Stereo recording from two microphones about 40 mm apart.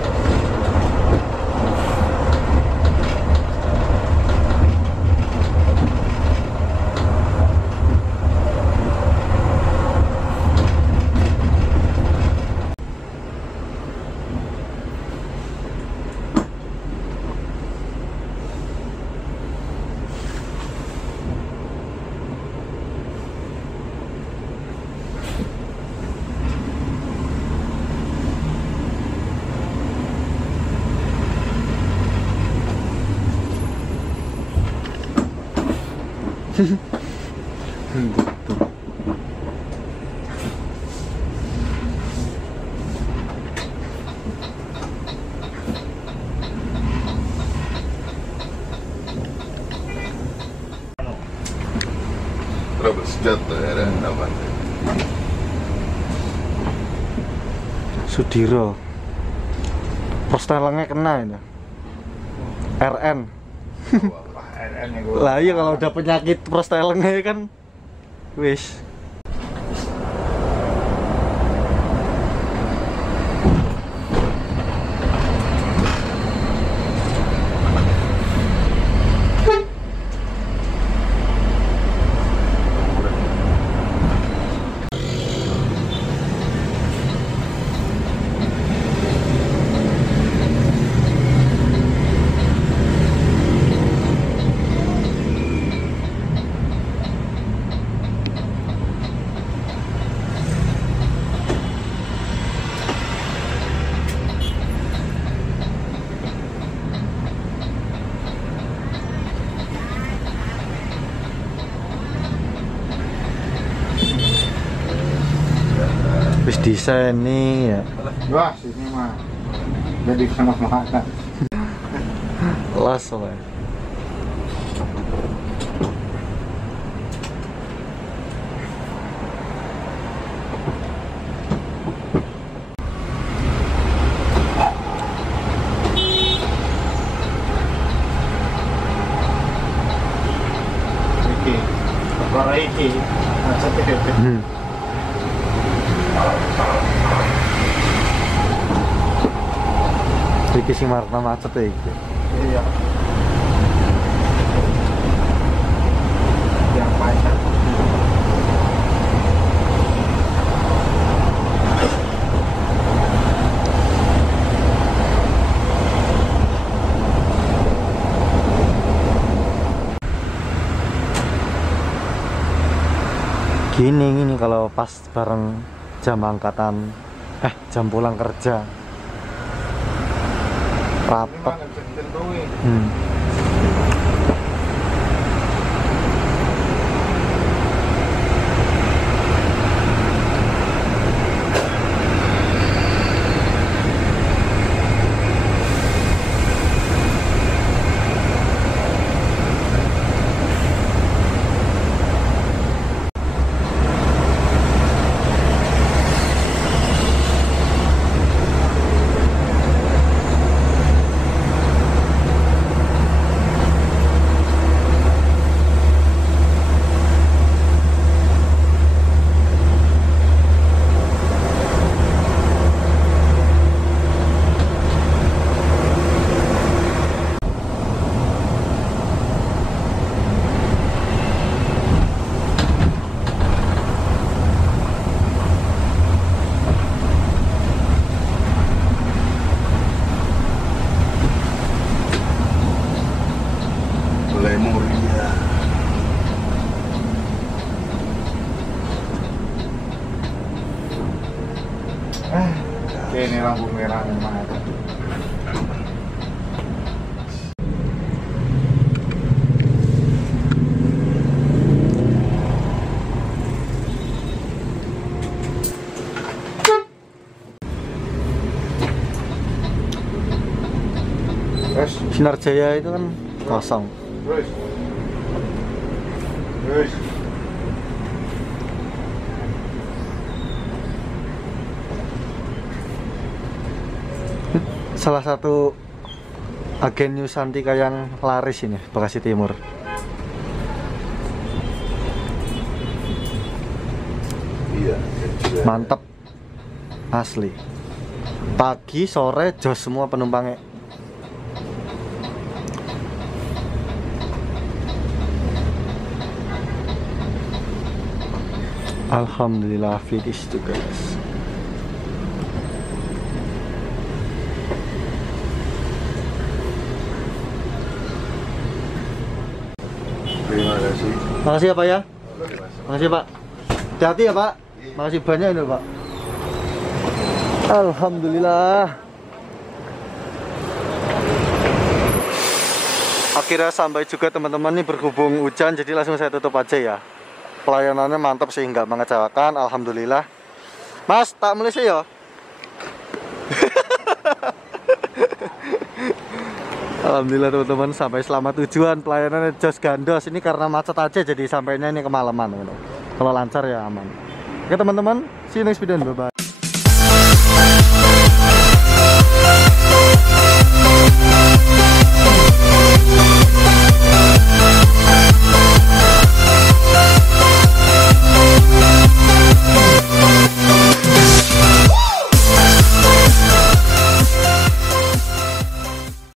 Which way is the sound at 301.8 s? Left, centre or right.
Centre.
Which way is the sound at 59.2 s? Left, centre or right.
Centre.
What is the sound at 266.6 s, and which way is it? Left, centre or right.
Vehicle horn, right.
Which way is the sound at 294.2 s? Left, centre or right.
Centre.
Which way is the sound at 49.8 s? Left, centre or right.
Centre.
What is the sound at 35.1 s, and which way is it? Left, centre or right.
Printer, centre.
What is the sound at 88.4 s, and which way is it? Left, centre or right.
Train, centre.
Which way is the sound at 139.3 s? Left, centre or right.
Centre.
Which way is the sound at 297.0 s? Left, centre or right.
Centre.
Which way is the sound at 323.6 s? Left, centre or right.
Centre.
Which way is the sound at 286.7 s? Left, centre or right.
Centre.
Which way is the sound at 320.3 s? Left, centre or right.
Centre.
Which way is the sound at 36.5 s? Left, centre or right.
Centre.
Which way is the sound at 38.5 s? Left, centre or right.
Centre.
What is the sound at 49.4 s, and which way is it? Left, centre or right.
Vehicle, centre.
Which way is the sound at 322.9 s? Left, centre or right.
Centre.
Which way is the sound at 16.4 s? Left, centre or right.
Centre.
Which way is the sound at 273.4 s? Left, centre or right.
Centre.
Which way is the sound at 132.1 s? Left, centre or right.
Centre.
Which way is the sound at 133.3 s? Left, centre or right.
Centre.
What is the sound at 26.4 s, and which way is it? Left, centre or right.
Vehicle, centre.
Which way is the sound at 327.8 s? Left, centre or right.
Right.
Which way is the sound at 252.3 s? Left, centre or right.
Centre.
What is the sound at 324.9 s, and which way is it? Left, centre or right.
Speech, centre.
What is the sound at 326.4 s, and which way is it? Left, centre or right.
Vehicle, centre.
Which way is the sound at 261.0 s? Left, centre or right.
Centre.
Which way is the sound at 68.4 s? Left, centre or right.
Centre.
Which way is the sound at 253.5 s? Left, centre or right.
Centre.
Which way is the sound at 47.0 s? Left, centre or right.
Centre.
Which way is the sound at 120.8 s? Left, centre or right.
Centre.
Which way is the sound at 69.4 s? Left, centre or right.
Centre.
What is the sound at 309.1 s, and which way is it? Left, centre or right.
Speech, centre.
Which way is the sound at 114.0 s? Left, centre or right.
Centre.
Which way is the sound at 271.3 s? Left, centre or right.
Centre.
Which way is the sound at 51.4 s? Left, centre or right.
Centre.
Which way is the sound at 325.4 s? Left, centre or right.
Centre.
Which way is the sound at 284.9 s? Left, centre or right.
Centre.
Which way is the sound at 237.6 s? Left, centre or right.
Centre.